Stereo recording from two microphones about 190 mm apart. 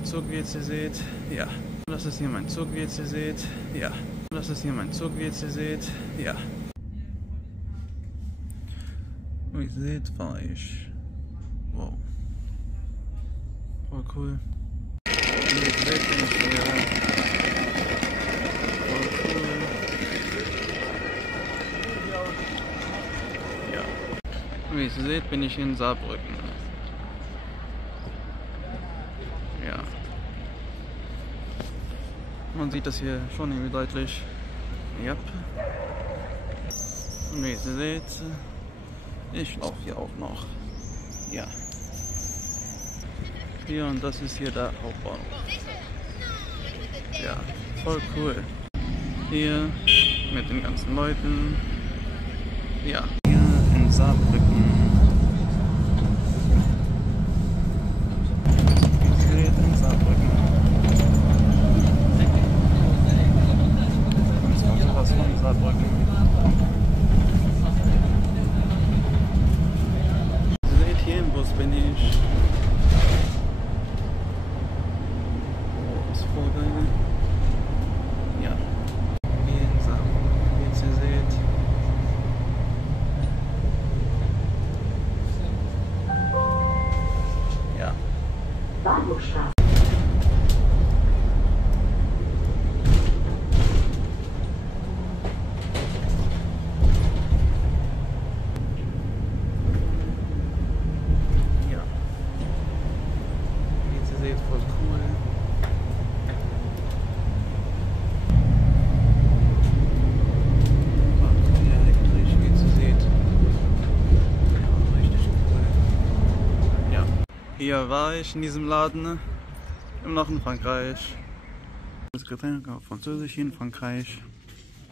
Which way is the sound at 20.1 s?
70° right (ahead or behind).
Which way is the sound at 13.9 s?
10° right (ahead or behind).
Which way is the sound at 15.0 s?
50° right (ahead or behind).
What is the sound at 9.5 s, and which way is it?
A man's voice, 10° right (ahead or behind).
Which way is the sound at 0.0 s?
5° right (ahead or behind).